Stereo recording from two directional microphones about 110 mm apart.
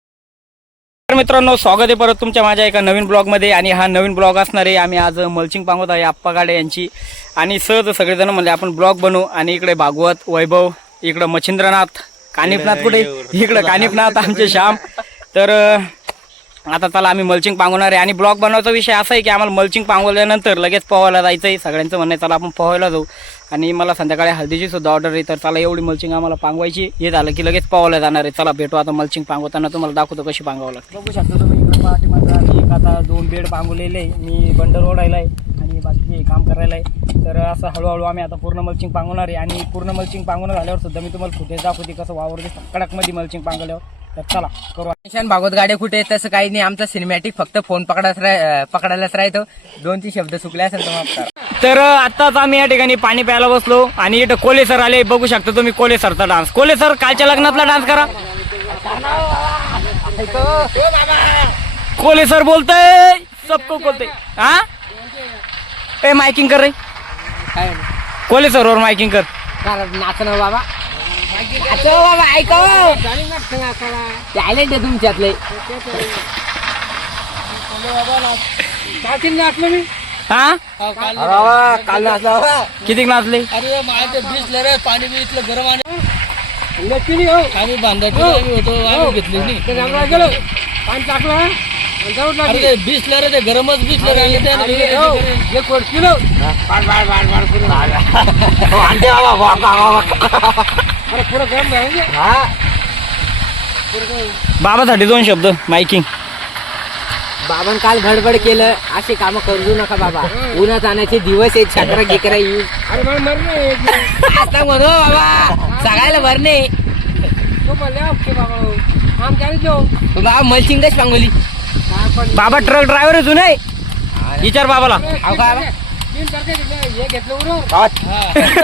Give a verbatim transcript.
मित्रांनो, स्वागत आहे परत तुमच्या माझ्या एका नवीन ब्लॉगमध्ये। आणि हा नवीन ब्लॉग असणार आहे, आम्ही आज मल्चिंग पांगवत आहे आप्पा गाडे यांची। आणि सहज सगळेजण म्हणले आपण ब्लॉग बनवू। आणि इकडे भागवत, वैभव, इकडे मच्छिंद्रनाथ, कानिपनाथ, कुठे इकडे कानिपनाथ आमचे श्याम। तर आता चला आम्ही मल्चिंग पांगवणार आहे। आणि ब्लॉग बनवायचा विषय असा आहे की आम्हाला मल्चिंग पांगवल्यानंतर लगेच पोहायला जायचं आहे। सगळ्यांचं म्हणणं आहे चला आपण पोहायला जाऊ। आणि मला संध्याकाळी हळदीची सुद्धा ऑर्डर आहे, तर चला एवढी मल्चिंग आम्हाला पांगवायची। हे झालं की लगेच पोहायला जाणार आहे। चला भेटू आता मल्चिंग पांगवताना, तुम्हाला दाखवतो कशी पांगवावं लागतं। बघू शकता तुम्ही इकडे पाठीमागं आम्ही एक आता दोन बेड पांगवलेले आहे। मी बंडल ओढायला आहे आणि बाकीचे काम करायला आहे। तर असं हळूहळू आम्ही आता पूर्ण मल्चिंग पांगवणार आहे। आणि पूर्ण मल्चिंग पांगवणं झाल्यावर सुद्धा मी तुम्हाला फुटेज दाखवते कसं वावर दिसतं कडकमध्ये मल्चिंग पांगवल्यावर। तर चला करू। निशान भागवत गाड्या कुठे तसं काही नाही, आमचा सिनेमॅटिक फक्त फोन पकडायला पकडायलाच राहतो। दोन तीन शब्द चुकले असेल तर माफ करा। तर आत्ताच आम्ही या ठिकाणी पाणी प्यायला बसलो आणि इथं कोले सर आले। बघू शकता तुम्ही कोले सरचा डान्स। कोले सर कालच्या लग्नातला डान्स करा। कोले सर बोलतय सबको बोलते हा ए माइकिंग कर रे कोले सर और माइकिंग कर नाचणं बाबा बाबा ऐका टॅलेंट आहे तुमच्यातले। हा काल नाचला किती नाचले? अरे माझे बीस लरे पाणी बी इथलं गरम आणि आम्ही बांधायचो होतो आम्ही घेतली नाही पाणी टाकलं बीस लरे ते गरमच बीस लरे एक वर किलो बाबासाठी दोन शब्द माइकिंग। बाबान काल गडबड केलं, असे काम करू नका बाबा। उन्हात जाण्याचे दिवस आहेत, छत्रा घेकरा येऊ आता म्हणू बाबा सगळ्याला भरणे बाबा। मल्चिंग कशी पांगवली बाबा? ट्रक ड्रायव्हर आहे जुने विचार बाबाला।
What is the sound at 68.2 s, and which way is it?
Speech, 5° right (ahead or behind).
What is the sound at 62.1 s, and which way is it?
A man's voice, 5° right (ahead or behind).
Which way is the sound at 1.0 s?
5° left (ahead or behind).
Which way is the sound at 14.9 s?
Centre (ahead or behind).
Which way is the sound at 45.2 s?
20° left (ahead or behind).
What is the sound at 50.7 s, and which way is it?
A man's voice, centre (ahead or behind).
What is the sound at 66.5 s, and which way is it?
Speech, 10° left (ahead or behind).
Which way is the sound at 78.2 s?
40° right (ahead or behind).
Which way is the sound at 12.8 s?
30° right (ahead or behind).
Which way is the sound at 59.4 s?
50° right (ahead or behind).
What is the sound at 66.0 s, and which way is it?
Speech, 35° left (ahead or behind).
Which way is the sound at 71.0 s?
30° right (ahead or behind).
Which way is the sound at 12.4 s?
15° right (ahead or behind).